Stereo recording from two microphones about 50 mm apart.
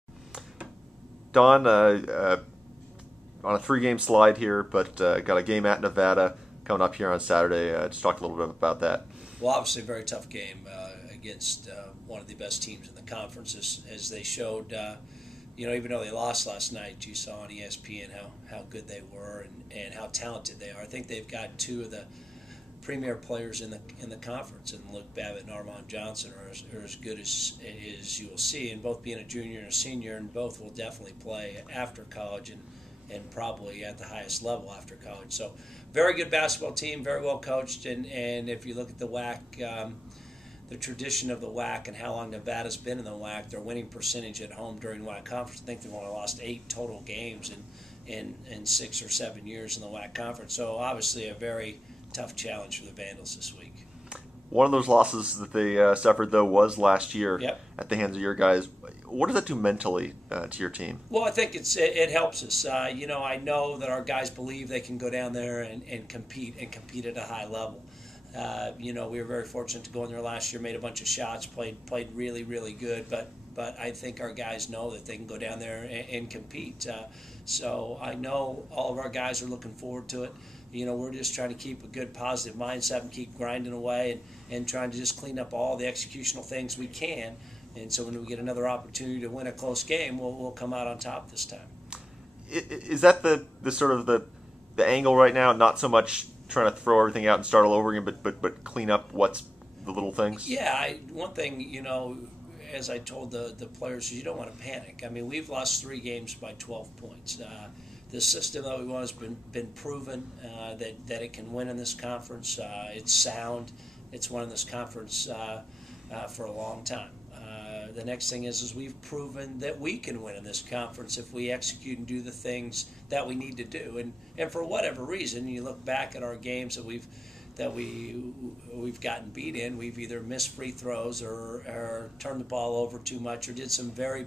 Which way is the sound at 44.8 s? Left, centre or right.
Centre.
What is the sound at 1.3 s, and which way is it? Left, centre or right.
Speech, centre.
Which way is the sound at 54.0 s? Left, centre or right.
Centre.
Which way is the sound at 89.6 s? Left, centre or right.
Centre.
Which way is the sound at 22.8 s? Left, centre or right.
Centre.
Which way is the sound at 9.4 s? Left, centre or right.
Centre.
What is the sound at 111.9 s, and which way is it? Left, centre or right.
Speech, centre.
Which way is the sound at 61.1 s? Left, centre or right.
Centre.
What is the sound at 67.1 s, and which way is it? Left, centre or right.
Speech, centre.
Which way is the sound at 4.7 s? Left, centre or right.
Centre.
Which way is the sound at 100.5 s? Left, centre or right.
Centre.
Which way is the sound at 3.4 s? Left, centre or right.
Centre.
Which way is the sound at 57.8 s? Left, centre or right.
Right.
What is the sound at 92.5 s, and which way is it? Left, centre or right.
Speech, centre.